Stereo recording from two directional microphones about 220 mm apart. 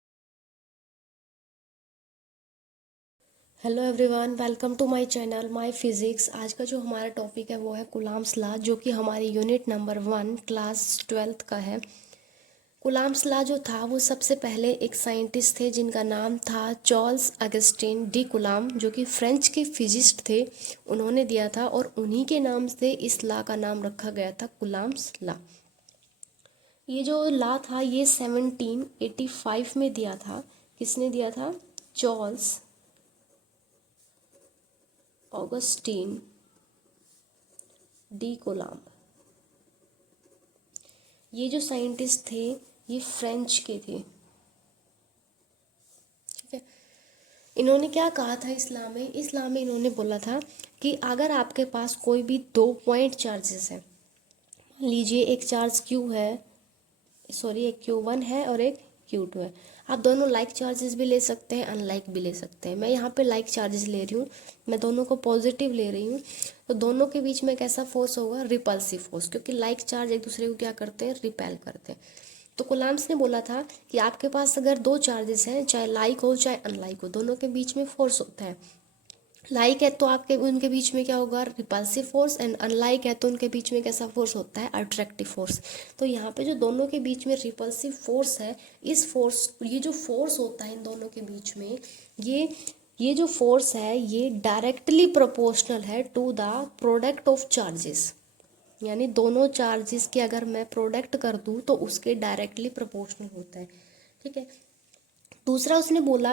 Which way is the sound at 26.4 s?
25° right (ahead or behind).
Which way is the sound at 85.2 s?
45° right (ahead or behind).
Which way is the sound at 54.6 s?
25° right (ahead or behind).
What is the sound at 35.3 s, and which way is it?
Speech, 25° right (ahead or behind).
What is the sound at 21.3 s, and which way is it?
A woman's voice, 40° right (ahead or behind).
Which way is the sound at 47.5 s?
30° right (ahead or behind).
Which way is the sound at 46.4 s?
40° right (ahead or behind).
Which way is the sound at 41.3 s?
25° right (ahead or behind).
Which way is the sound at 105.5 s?
30° right (ahead or behind).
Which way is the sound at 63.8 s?
35° right (ahead or behind).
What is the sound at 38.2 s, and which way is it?
Speech, 25° right (ahead or behind).